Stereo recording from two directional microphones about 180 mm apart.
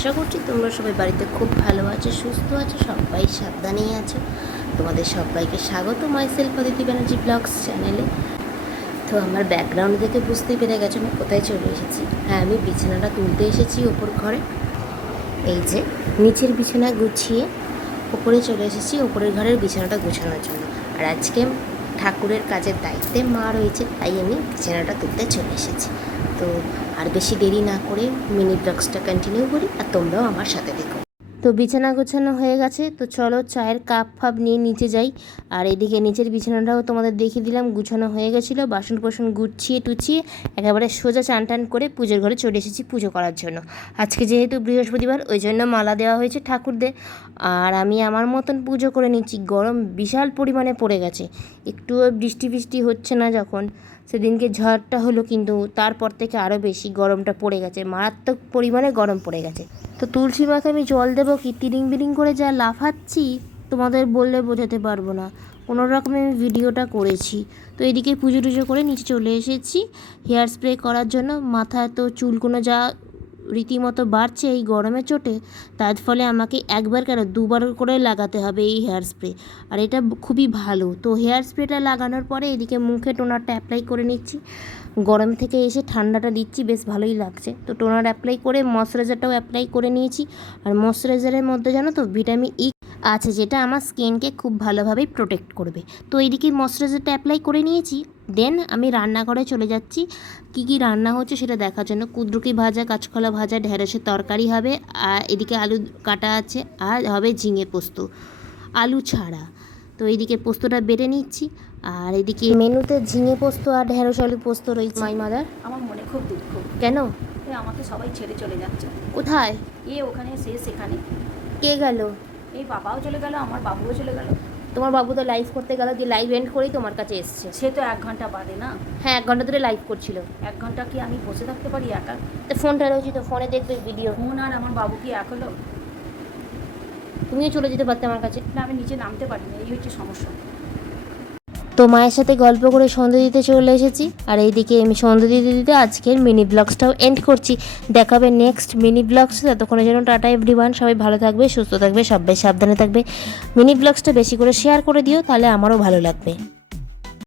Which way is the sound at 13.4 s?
5° right (ahead or behind).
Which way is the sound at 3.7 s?
Centre (ahead or behind).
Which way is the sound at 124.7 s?
10° right (ahead or behind).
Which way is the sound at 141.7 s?
25° left (ahead or behind).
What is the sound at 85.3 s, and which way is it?
A woman's voice, 15° left (ahead or behind).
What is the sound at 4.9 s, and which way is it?
Speech, 5° right (ahead or behind).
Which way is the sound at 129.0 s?
5° right (ahead or behind).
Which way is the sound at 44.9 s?
5° left (ahead or behind).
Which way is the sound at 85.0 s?
10° right (ahead or behind).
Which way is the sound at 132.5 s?
5° right (ahead or behind).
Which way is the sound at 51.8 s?
10° left (ahead or behind).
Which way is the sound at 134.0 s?
10° right (ahead or behind).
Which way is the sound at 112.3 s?
20° left (ahead or behind).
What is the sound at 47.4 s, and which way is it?
A woman's voice, 20° left (ahead or behind).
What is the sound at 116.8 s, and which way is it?
A woman's voice, centre (ahead or behind).